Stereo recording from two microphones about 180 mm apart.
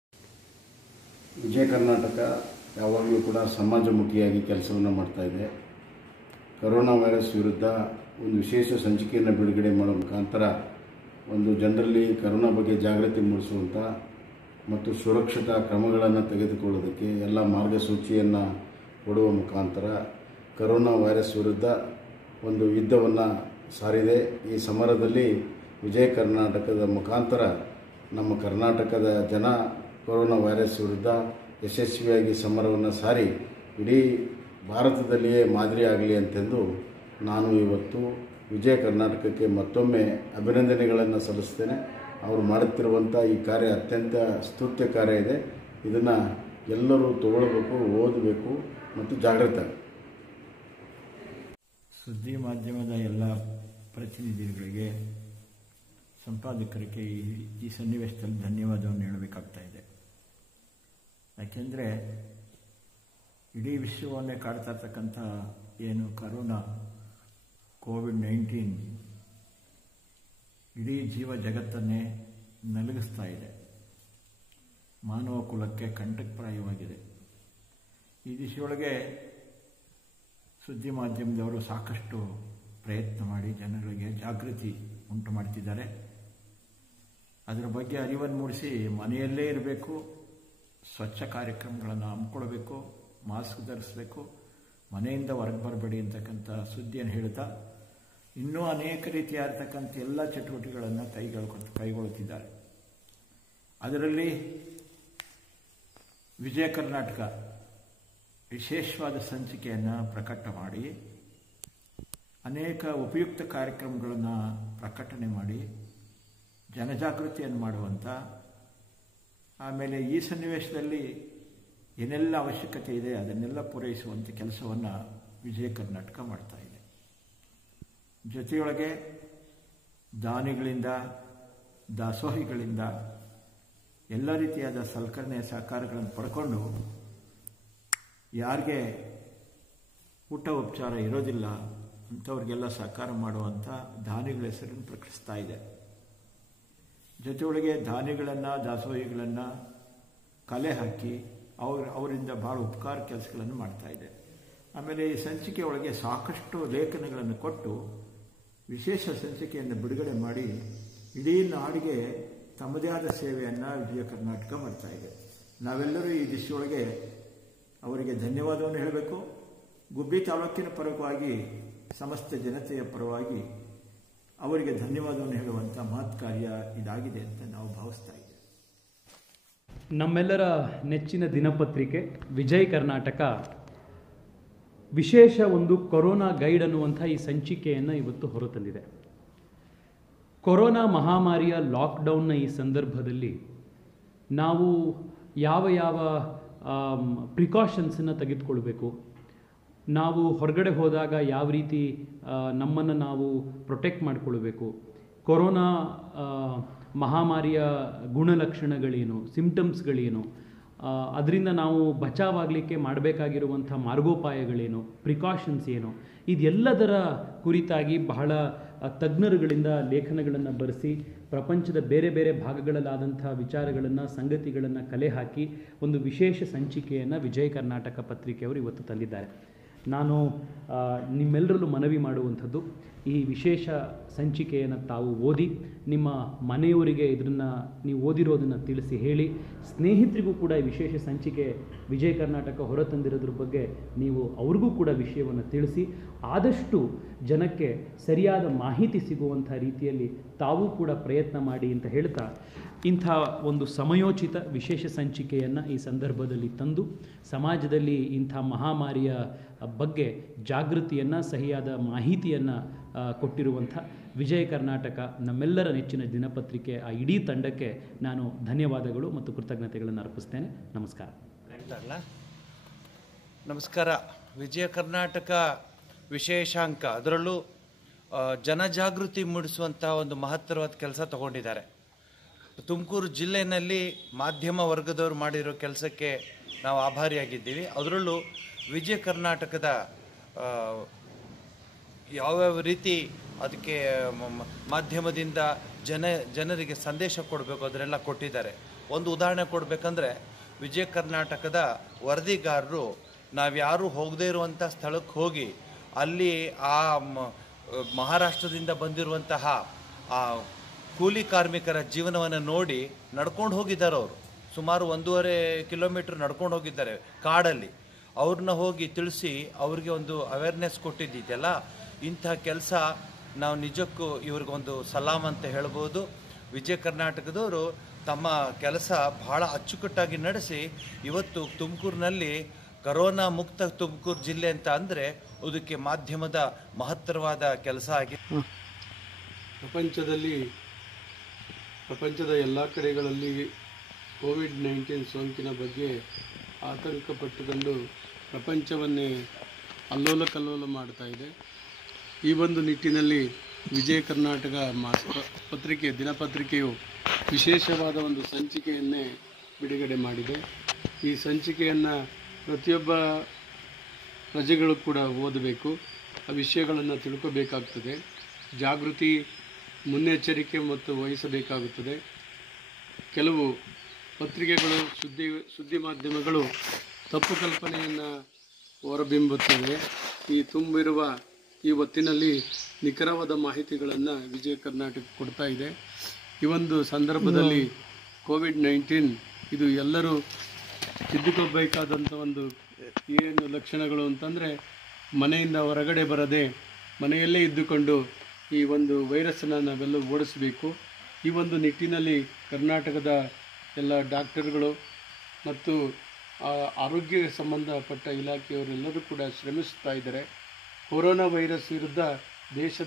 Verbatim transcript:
ವಿಜಯ ಕರ್ನಾಟಕ ಯಾವಾಗಲೂ ಕೂಡ ಸಮಾಜಮುಖಿಯಾಗಿ ಕೆಲಸವನ್ನು ಮಾಡ್ತಾ ಇದೆ. ಕೊರೋನಾ ವೈರಸ್ ವಿರುದ್ಧ ಒಂದು ವಿಶೇಷ ಸಂಚಿಕೆಯನ್ನು ಬಿಡುಗಡೆ ಮಾಡೋ ಮುಖಾಂತರ ಒಂದು ಜನರಲ್ಲಿ ಕೊರೋನಾ ಬಗ್ಗೆ ಜಾಗೃತಿ ಮೂಡಿಸುವಂಥ ಮತ್ತು ಸುರಕ್ಷತಾ ಕ್ರಮಗಳನ್ನು ತೆಗೆದುಕೊಳ್ಳೋದಕ್ಕೆ ಎಲ್ಲ ಮಾರ್ಗಸೂಚಿಯನ್ನು ಕೊಡುವ ಮುಖಾಂತರ ಕೊರೋನಾ ವೈರಸ್ ವಿರುದ್ಧ ಒಂದು ಯುದ್ಧವನ್ನು ಸಾರಿದೆ. ಈ ಸಮರದಲ್ಲಿ ವಿಜಯ ಕರ್ನಾಟಕದ ಮುಖಾಂತರ ನಮ್ಮ ಕರ್ನಾಟಕದ ಜನ ಕೊರೋನಾ ವೈರಸ್ ವಿರುದ್ಧ ಯಶಸ್ವಿಯಾಗಿ ಸಮರವನ್ನು ಸಾರಿ ಇಡೀ ಭಾರತದಲ್ಲಿಯೇ ಮಾದರಿ ಆಗಲಿ ಅಂತೆಂದು ನಾನು ಇವತ್ತು ವಿಜಯ ಕರ್ನಾಟಕಕ್ಕೆ ಮತ್ತೊಮ್ಮೆ ಅಭಿನಂದನೆಗಳನ್ನು ಸಲ್ಲಿಸ್ತೇನೆ. ಅವರು ಮಾಡುತ್ತಿರುವಂಥ ಈ ಕಾರ್ಯ ಅತ್ಯಂತ ಸ್ತುತ್ಯ ಕಾರ್ಯ ಇದೆ. ಇದನ್ನು ಎಲ್ಲರೂ ತಗೊಳ್ಬೇಕು, ಓದಬೇಕು ಮತ್ತು ಜಾಗೃತ. ಸುದ್ದಿ ಮಾಧ್ಯಮದ ಎಲ್ಲ ಪ್ರತಿನಿಧಿಗಳಿಗೆ, ಸಂಪಾದಕರಿಗೆ ಈ ಈ ಸನ್ನಿವೇಶದಲ್ಲಿ ಧನ್ಯವಾದವನ್ನು ಹೇಳಬೇಕಾಗ್ತಾ ಇದೆ. ಯಾಕೆಂದರೆ ಇಡೀ ವಿಶ್ವವನ್ನೇ ಕಾಡ್ತಾ ಇರ್ತಕ್ಕಂಥ ಏನು ಕರೋನಾ ಕೋವಿಡ್ ನೈನ್ಟೀನ್ ಇಡೀ ಜೀವ ಜಗತ್ತನ್ನೇ ನಲುಗಿಸ್ತಾ ಇದೆ, ಮಾನವ ಕುಲಕ್ಕೆ ಕಂಟಕಪ್ರಾಯವಾಗಿದೆ. ಈ ದಿಶೆಯೊಳಗೆ ಸುದ್ದಿ ಮಾಧ್ಯಮದವರು ಸಾಕಷ್ಟು ಪ್ರಯತ್ನ ಮಾಡಿ ಜನಗಳಿಗೆ ಜಾಗೃತಿ ಉಂಟು ಮಾಡ್ತಿದ್ದಾರೆ. ಅದರ ಬಗ್ಗೆ ಅರಿವನ್ನು ಮೂಡಿಸಿ ಮನೆಯಲ್ಲೇ ಇರಬೇಕು, ಸ್ವಚ್ಛ ಕಾರ್ಯಕ್ರಮಗಳನ್ನು ಹಮ್ಮಿಕೊಳ್ಬೇಕು, ಮಾಸ್ಕ್ ಧರಿಸಬೇಕು, ಮನೆಯಿಂದ ಹೊರಗೆ ಬರಬೇಡಿ ಅಂತಕ್ಕಂಥ ಸುದ್ದಿಯನ್ನು ಹೇಳ್ತಾ ಇನ್ನೂ ಅನೇಕ ರೀತಿಯಾಗಿರ್ತಕ್ಕಂಥ ಎಲ್ಲ ಚಟುವಟಿಕೆಗಳನ್ನು ಕೈಗೊಳ್ ಕೈಗೊಳ್ಳುತ್ತಿದ್ದಾರೆ. ಅದರಲ್ಲಿ ವಿಜಯ ಕರ್ನಾಟಕ ವಿಶೇಷವಾದ ಸಂಚಿಕೆಯನ್ನು ಪ್ರಕಟ ಮಾಡಿ ಅನೇಕ ಉಪಯುಕ್ತ ಕಾರ್ಯಕ್ರಮಗಳನ್ನು ಪ್ರಕಟಣೆ ಮಾಡಿ ಜನಜಾಗೃತಿಯನ್ನು ಮಾಡುವಂಥ, ಆಮೇಲೆ ಈ ಸನ್ನಿವೇಶದಲ್ಲಿ ಏನೆಲ್ಲ ಅವಶ್ಯಕತೆ ಇದೆ ಅದನ್ನೆಲ್ಲ ಪೂರೈಸುವಂಥ ಕೆಲಸವನ್ನು ವಿಜಯ ಕರ್ನಾಟಕ ಮಾಡ್ತಾ ಇದೆ. ಜೊತೆಯೊಳಗೆ ದಾನಿಗಳಿಂದ, ದಾಸೋಹಿಗಳಿಂದ ಎಲ್ಲ ರೀತಿಯಾದ ಸಲಕರಣೆ ಸಹಕಾರಗಳನ್ನು ಪಡ್ಕೊಂಡು ಯಾರಿಗೆ ಊಟ ಉಪಚಾರ ಇರೋದಿಲ್ಲ ಅಂಥವ್ರಿಗೆಲ್ಲ ಸಹಕಾರ ಮಾಡುವಂಥ ದಾನಿಗಳ ಹೆಸರನ್ನು ಪ್ರಕಟಿಸ್ತಾ ಇದೆ. ಜೊತೆಯೊಳಗೆ ದಾನಿಗಳನ್ನು, ದಾಸೋಹಿಗಳನ್ನು ಕಲೆ ಹಾಕಿ ಅವ್ರ ಅವರಿಂದ ಭಾಳ ಉಪಕಾರ ಕೆಲಸಗಳನ್ನು ಮಾಡ್ತಾ ಇದೆ. ಆಮೇಲೆ ಈ ಸಂಚಿಕೆ ಒಳಗೆ ಸಾಕಷ್ಟು ಲೇಖನಗಳನ್ನು ಕೊಟ್ಟು ವಿಶೇಷ ಸಂಚಿಕೆಯನ್ನು ಬಿಡುಗಡೆ ಮಾಡಿ ಇಡೀ ನಾಡಿಗೆ ತಮ್ಮದೇ ಆದ ಸೇವೆಯನ್ನು ವಿಜಯ ಕರ್ನಾಟಕ ಮಾಡ್ತಾ ಇದೆ. ನಾವೆಲ್ಲರೂ ಈ ದಿಶೆಯೊಳಗೆ ಅವರಿಗೆ ಧನ್ಯವಾದವನ್ನು ಹೇಳಬೇಕು. ಗುಬ್ಬಿ ತಾಲೂಕಿನ ಪರವಾಗಿ, ಸಮಸ್ತ ಜನತೆಯ ಪರವಾಗಿ ಅವರಿಗೆ ಧನ್ಯವಾದವನ್ನು ಹೇಳುವಂಥ ಮಹತ್ ಕಾರ್ಯ ಇದಾಗಿದೆ ಅಂತ ನಾವು ಭಾವಿಸ್ತಾ ಇದ್ದೇವೆ. ನಮ್ಮೆಲ್ಲರ ನೆಚ್ಚಿನ ದಿನಪತ್ರಿಕೆ ವಿಜಯ ಕರ್ನಾಟಕ ವಿಶೇಷ ಒಂದು ಕೊರೋನಾ ಗೈಡ್ ಅನ್ನುವಂಥ ಈ ಸಂಚಿಕೆಯನ್ನು ಇವತ್ತು ಹೊರತಂದಿದೆ. ಕೊರೋನಾ ಮಹಾಮಾರಿಯ ಲಾಕ್ಡೌನ್ನ ಈ ಸಂದರ್ಭದಲ್ಲಿ ನಾವು ಯಾವ ಯಾವ ಪ್ರಿಕಾಷನ್ಸನ್ನು ತೆಗೆದುಕೊಳ್ಬೇಕು, ನಾವು ಹೊರಗಡೆ ಹೋದಾಗ ಯಾವ ರೀತಿ ನಮ್ಮನ್ನು ನಾವು ಪ್ರೊಟೆಕ್ಟ್ ಮಾಡಿಕೊಳ್ಬೇಕು, ಕೊರೋನಾ ಮಹಾಮಾರಿಯ ಗುಣಲಕ್ಷಣಗಳೇನು, ಸಿಂಪ್ಟಮ್ಸ್ಗಳೇನು, ಅದರಿಂದ ನಾವು ಬಚಾವಾಗಲಿಕ್ಕೆ ಮಾಡಬೇಕಾಗಿರುವಂಥ ಮಾರ್ಗೋಪಾಯಗಳೇನು, ಪ್ರಿಕಾಷನ್ಸ್ ಏನು, ಇದೆಲ್ಲದರ ಕುರಿತಾಗಿ ಬಹಳ ತಜ್ಞರುಗಳಿಂದ ಲೇಖನಗಳನ್ನು ಬರೆಸಿ ಪ್ರಪಂಚದ ಬೇರೆ ಬೇರೆ ಭಾಗಗಳಲ್ಲಾದಂಥ ವಿಚಾರಗಳನ್ನು, ಸಂಗತಿಗಳನ್ನು ಕಲೆ ಹಾಕಿ ಒಂದು ವಿಶೇಷ ಸಂಚಿಕೆಯನ್ನು ವಿಜಯ ಕರ್ನಾಟಕ ಪತ್ರಿಕೆಯವರು ಇವತ್ತು ತಂದಿದ್ದಾರೆ. ನಾನು ನಿಮ್ಮೆಲ್ಲರಲ್ಲೂ ಮನವಿ ಮಾಡುವಂಥದ್ದು, ಈ ವಿಶೇಷ ಸಂಚಿಕೆಯನ್ನು ತಾವು ಓದಿ ನಿಮ್ಮ ಮನೆಯವರಿಗೆ ಇದನ್ನು ನೀವು ಓದಿರೋದನ್ನು ತಿಳಿಸಿ ಹೇಳಿ, ಸ್ನೇಹಿತರಿಗೂ ಕೂಡ ಈ ವಿಶೇಷ ಸಂಚಿಕೆ ವಿಜಯ ಕರ್ನಾಟಕ ಹೊರತಂದಿರೋದ್ರ ಬಗ್ಗೆ ನೀವು ಅವ್ರಿಗೂ ಕೂಡ ವಿಷಯವನ್ನು ತಿಳಿಸಿ ಆದಷ್ಟು ಜನಕ್ಕೆ ಸರಿಯಾದ ಮಾಹಿತಿ ಸಿಗುವಂಥ ರೀತಿಯಲ್ಲಿ ತಾವು ಕೂಡ ಪ್ರಯತ್ನ ಮಾಡಿ ಅಂತ ಹೇಳ್ತಾ, ಇಂಥ ಒಂದು ಸಮಯೋಚಿತ ವಿಶೇಷ ಸಂಚಿಕೆಯನ್ನು ಈ ಸಂದರ್ಭದಲ್ಲಿ ತಂದು ಸಮಾಜದಲ್ಲಿ ಇಂಥ ಮಹಾಮಾರಿಯ ಬಗ್ಗೆ ಜಾಗೃತಿಯನ್ನು, ಸರಿಯಾದ ಮಾಹಿತಿಯನ್ನು ಕೊಟ್ಟಿರುವಂಥ ವಿಜಯ ಕರ್ನಾಟಕ ನಮ್ಮೆಲ್ಲರ ನೆಚ್ಚಿನ ದಿನಪತ್ರಿಕೆ ಆ ಇಡೀ ತಂಡಕ್ಕೆ ನಾನು ಧನ್ಯವಾದಗಳು ಮತ್ತು ಕೃತಜ್ಞತೆಗಳನ್ನು ಅರ್ಪಿಸ್ತೇನೆ. ನಮಸ್ಕಾರ. ನಮಸ್ಕಾರ. ವಿಜಯ ಕರ್ನಾಟಕ ವಿಶೇಷಾಂಕ, ಅದರಲ್ಲೂ ಜನಜಾಗೃತಿ ಮೂಡಿಸುವಂಥ ಒಂದು ಮಹತ್ತರವಾದ ಕೆಲಸ ತಗೊಂಡಿದ್ದಾರೆ. ತುಮಕೂರು ಜಿಲ್ಲೆಯಲ್ಲಿ ಮಾಧ್ಯಮ ವರ್ಗದವರು ಮಾಡಿರೋ ಕೆಲಸಕ್ಕೆ ನಾವು ಆಭಾರಿಯಾಗಿದ್ದೀವಿ. ಅದರಲ್ಲೂ ವಿಜಯ ಕರ್ನಾಟಕದ ಯಾವ್ಯಾವ ರೀತಿ ಅದಕ್ಕೆ ಮಾಧ್ಯಮದಿಂದ ಜನ ಜನರಿಗೆ ಸಂದೇಶ ಕೊಡಬೇಕು ಅದನ್ನೆಲ್ಲ ಕೊಟ್ಟಿದ್ದಾರೆ. ಒಂದು ಉದಾಹರಣೆ ಕೊಡಬೇಕಂದ್ರೆ, ವಿಜಯ ಕರ್ನಾಟಕದ ವರದಿಗಾರರು ನಾವ್ಯಾರೂ ಹೋಗದೇ ಇರುವಂಥ ಸ್ಥಳಕ್ಕೆ ಹೋಗಿ ಅಲ್ಲಿ ಆ ಮಹಾರಾಷ್ಟ್ರದಿಂದ ಬಂದಿರುವಂತಹ ಆ ಕೂಲಿ ಕಾರ್ಮಿಕರ ಜೀವನವನ್ನು ನೋಡಿ ನಡ್ಕೊಂಡು ಹೋಗಿದ್ದಾರೆ. ಅವರು ಸುಮಾರು ಒಂದೂವರೆ ಕಿಲೋಮೀಟ್ರ್ ನಡ್ಕೊಂಡು ಹೋಗಿದ್ದಾರೆ ಕಾಡಲ್ಲಿ. ಅವ್ರನ್ನ ಹೋಗಿ ತಿಳಿಸಿ ಅವ್ರಿಗೆ ಒಂದು ಅವೇರ್ನೆಸ್ ಕೊಟ್ಟಿದ್ದಿದೆಯಲ್ಲ, ಇಂಥ ಕೆಲಸ ನಾವು ನಿಜಕ್ಕೂ ಇವ್ರಿಗೊಂದು ಸಲಾಮ್ ಅಂತ ಹೇಳ್ಬೋದು. ವಿಜಯ ಕರ್ನಾಟಕದವರು ತಮ್ಮ ಕೆಲಸ ಬಹಳ ಅಚ್ಚುಕಟ್ಟಾಗಿ ನಡೆಸಿ ಇವತ್ತು ತುಮಕೂರಿನಲ್ಲಿ ಕರೋನಾ ಮುಕ್ತ ತುಮಕೂರು ಜಿಲ್ಲೆ ಅಂತ ಅಂದರೆ ಅದಕ್ಕೆ ಮಾಧ್ಯಮದ ಮಹತ್ತರವಾದ ಕೆಲಸ ಆಗಿದೆ. ಪ್ರಪಂಚದಲ್ಲಿ ಪ್ರಪಂಚದ ಎಲ್ಲ ಕಡೆಗಳಲ್ಲಿ ಕೋವಿಡ್ ನೈನ್ಟೀನ್ ಸೋಂಕಿನ ಬಗ್ಗೆ ಆತಂಕ ಪಟ್ಟುಕೊಂಡು ಪ್ರಪಂಚವನ್ನೇ ಅಲ್ಲೋಲ ಕಲ್ಲೋಲ ಮಾಡ್ತಾ ಇದೆ. ಈ ಒಂದು ನಿಟ್ಟಿನಲ್ಲಿ ವಿಜಯ ಕರ್ನಾಟಕ ಮಾಸ ಪತ್ರಿಕೆ ದಿನಪತ್ರಿಕೆಯು ವಿಶೇಷವಾದ ಒಂದು ಸಂಚಿಕೆಯನ್ನೇ ಬಿಡುಗಡೆ ಮಾಡಿದೆ. ಈ ಸಂಚಿಕೆಯನ್ನು ಪ್ರತಿಯೊಬ್ಬ ಪ್ರಜೆಗಳು ಕೂಡ ಓದಬೇಕು, ಆ ವಿಷಯಗಳನ್ನು ತಿಳ್ಕೋಬೇಕಾಗ್ತದೆ, ಜಾಗೃತಿ ಮುನ್ನೆಚ್ಚರಿಕೆ ಮತ್ತು ವಹಿಸಬೇಕಾಗುತ್ತದೆ. ಕೆಲವು ಪತ್ರಿಕೆಗಳು, ಸುದ್ದಿ ಸುದ್ದಿ ಮಾಧ್ಯಮಗಳು ತಪ್ಪು ಕಲ್ಪನೆಯನ್ನು ಹೊರಬಿಂಬುತ್ತವೆ. ಈ ತುಂಬಿರುವ ಈ ಹೊತ್ತಿನಲ್ಲಿ ನಿಖರವಾದ ಮಾಹಿತಿಗಳನ್ನು ವಿಜಯ ಕರ್ನಾಟಕ ಕೊಡ್ತಾ ಇದೆ. ಈ ಒಂದು ಸಂದರ್ಭದಲ್ಲಿ ಕೋವಿಡ್ ನೈನ್ಟೀನ್ ಇದು ಎಲ್ಲರೂ ತಿದ್ದುಕೋಬೇಕಾದಂಥ ಒಂದು ಏನು ಲಕ್ಷಣಗಳು ಅಂತಂದರೆ, ಮನೆಯಿಂದ ಹೊರಗಡೆ ಬರದೆ ಮನೆಯಲ್ಲೇ ಇದ್ದುಕೊಂಡು ಈ ಒಂದು ವೈರಸ್ಸನ್ನು ನಾವೆಲ್ಲ ಓಡಿಸಬೇಕು. ಈ ಒಂದು ನಿಟ್ಟಿನಲ್ಲಿ ಕರ್ನಾಟಕದ ಎಲ್ಲ ಡಾಕ್ಟರ್ಗಳು ಮತ್ತು ಆರೋಗ್ಯ ಸಂಬಂಧಪಟ್ಟ ಇಲಾಖೆಯವರೆಲ್ಲರೂ ಕೂಡ ಶ್ರಮಿಸ್ತಾ ಇದ್ದಾರೆ. ಕೊರೋನಾ ವೈರಸ್ ವಿರುದ್ಧ ದೇಶದ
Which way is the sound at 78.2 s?
10° right (ahead or behind).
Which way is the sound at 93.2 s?
10° right (ahead or behind).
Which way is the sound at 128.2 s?
10° right (ahead or behind).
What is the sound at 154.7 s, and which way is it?
A man's voice, 10° right (ahead or behind).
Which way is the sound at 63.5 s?
15° right (ahead or behind).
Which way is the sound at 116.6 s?
10° right (ahead or behind).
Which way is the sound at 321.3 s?
5° left (ahead or behind).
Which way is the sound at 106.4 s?
10° right (ahead or behind).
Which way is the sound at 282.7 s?
5° left (ahead or behind).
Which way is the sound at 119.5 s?
10° right (ahead or behind).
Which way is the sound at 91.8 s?
10° right (ahead or behind).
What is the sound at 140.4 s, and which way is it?
A man's voice, 10° right (ahead or behind).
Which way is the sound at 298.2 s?
5° left (ahead or behind).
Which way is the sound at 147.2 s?
10° right (ahead or behind).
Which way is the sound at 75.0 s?
10° right (ahead or behind).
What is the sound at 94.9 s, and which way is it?
A man's voice, 10° right (ahead or behind).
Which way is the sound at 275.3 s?
5° left (ahead or behind).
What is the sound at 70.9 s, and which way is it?
A man's voice, 15° right (ahead or behind).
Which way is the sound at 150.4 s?
10° right (ahead or behind).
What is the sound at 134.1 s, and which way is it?
A man's voice, 10° right (ahead or behind).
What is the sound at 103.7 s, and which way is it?
A man's voice, 10° right (ahead or behind).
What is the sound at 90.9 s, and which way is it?
A man's voice, 10° right (ahead or behind).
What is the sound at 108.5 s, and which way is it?
A man's voice, 10° right (ahead or behind).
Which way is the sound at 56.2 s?
10° right (ahead or behind).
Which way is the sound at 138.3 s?
15° right (ahead or behind).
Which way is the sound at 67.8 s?
15° right (ahead or behind).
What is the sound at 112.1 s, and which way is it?
A man's voice, 5° right (ahead or behind).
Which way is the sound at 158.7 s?
15° right (ahead or behind).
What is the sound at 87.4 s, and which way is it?
A man's voice, 10° right (ahead or behind).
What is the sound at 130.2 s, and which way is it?
A man's voice, 10° right (ahead or behind).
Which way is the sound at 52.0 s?
10° right (ahead or behind).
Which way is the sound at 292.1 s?
5° left (ahead or behind).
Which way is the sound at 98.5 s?
10° right (ahead or behind).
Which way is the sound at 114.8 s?
10° right (ahead or behind).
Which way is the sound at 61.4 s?
15° right (ahead or behind).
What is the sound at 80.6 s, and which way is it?
A man's voice, 10° right (ahead or behind).